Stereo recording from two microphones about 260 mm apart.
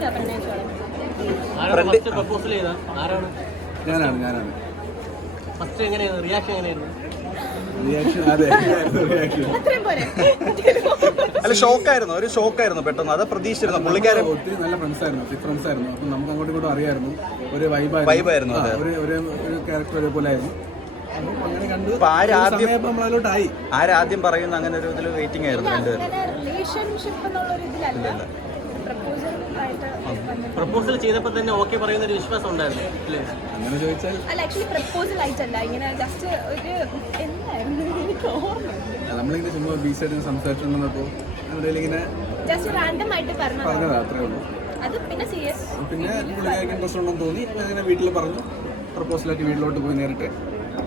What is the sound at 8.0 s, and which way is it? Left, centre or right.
Speech, centre.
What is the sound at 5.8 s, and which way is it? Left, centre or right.
Speech, right.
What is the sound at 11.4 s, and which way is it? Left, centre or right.
Speech, centre.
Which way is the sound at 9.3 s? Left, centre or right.
Centre.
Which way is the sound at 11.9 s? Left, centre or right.
Centre.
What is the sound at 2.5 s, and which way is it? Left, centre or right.
Speech, right.